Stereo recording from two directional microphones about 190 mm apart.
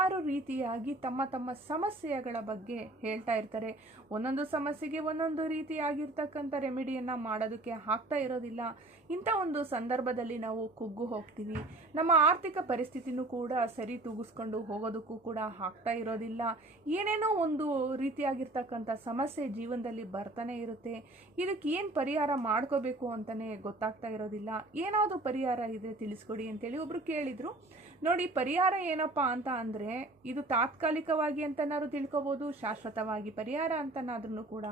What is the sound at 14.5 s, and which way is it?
A woman's voice, 10° right (ahead or behind).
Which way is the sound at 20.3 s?
5° right (ahead or behind).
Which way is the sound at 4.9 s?
35° right (ahead or behind).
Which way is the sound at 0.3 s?
10° right (ahead or behind).